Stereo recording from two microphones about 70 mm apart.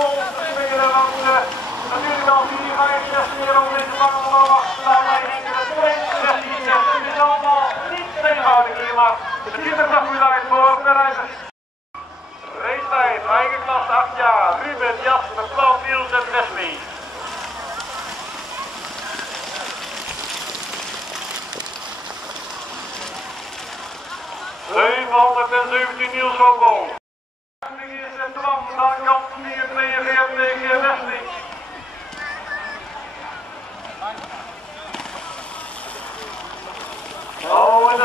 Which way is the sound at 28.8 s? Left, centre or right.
Centre.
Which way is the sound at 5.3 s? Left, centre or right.
Centre.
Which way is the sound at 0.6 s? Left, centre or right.
Left.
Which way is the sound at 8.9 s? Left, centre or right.
Left.